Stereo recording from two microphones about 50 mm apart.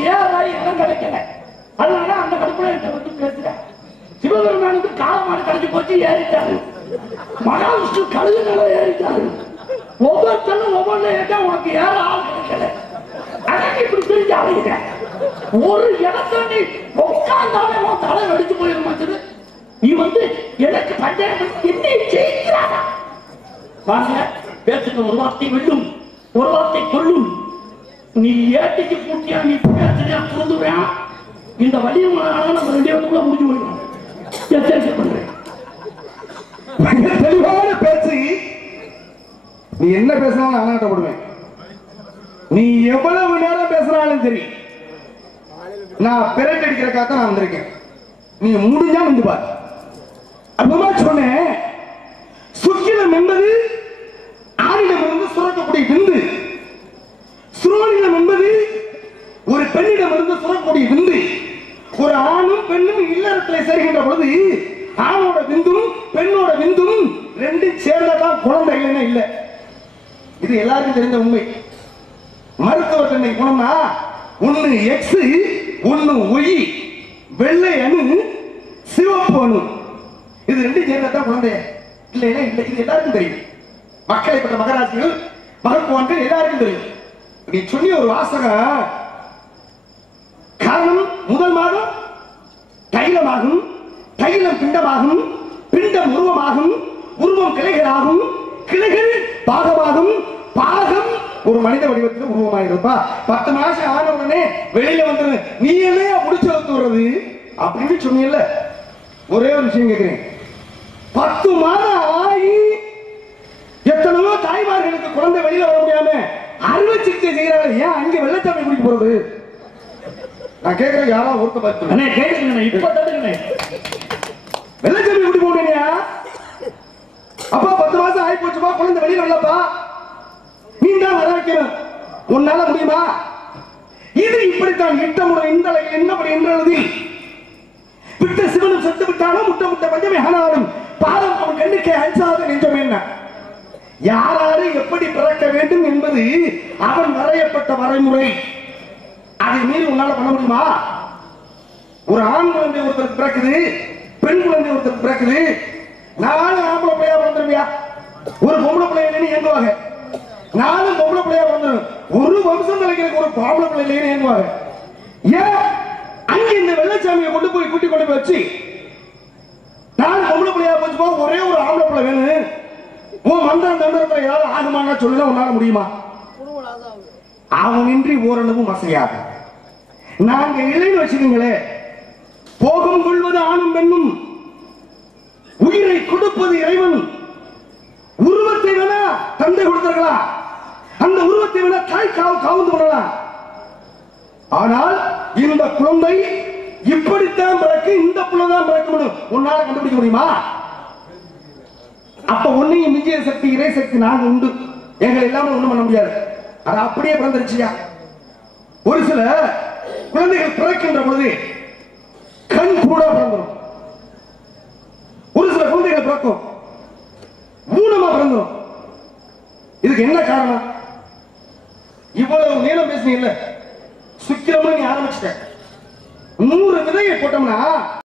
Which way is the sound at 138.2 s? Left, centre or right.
Centre.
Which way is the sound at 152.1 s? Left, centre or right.
Centre.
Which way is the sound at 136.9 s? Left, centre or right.
Centre.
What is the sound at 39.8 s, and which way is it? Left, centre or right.
Speech, centre.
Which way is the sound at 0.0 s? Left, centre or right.
Centre.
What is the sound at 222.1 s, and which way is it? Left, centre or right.
A man's voice, centre.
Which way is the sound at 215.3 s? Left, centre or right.
Centre.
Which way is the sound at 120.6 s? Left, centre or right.
Centre.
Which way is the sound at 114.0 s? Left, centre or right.
Centre.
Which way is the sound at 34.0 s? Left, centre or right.
Centre.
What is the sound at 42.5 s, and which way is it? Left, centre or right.
Speech, centre.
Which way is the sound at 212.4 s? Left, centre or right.
Centre.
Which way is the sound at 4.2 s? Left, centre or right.
Centre.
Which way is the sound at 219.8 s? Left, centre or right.
Centre.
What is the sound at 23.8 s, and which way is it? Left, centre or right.
A man's voice, centre.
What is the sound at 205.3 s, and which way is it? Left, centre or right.
A man's voice, centre.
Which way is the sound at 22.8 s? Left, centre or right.
Centre.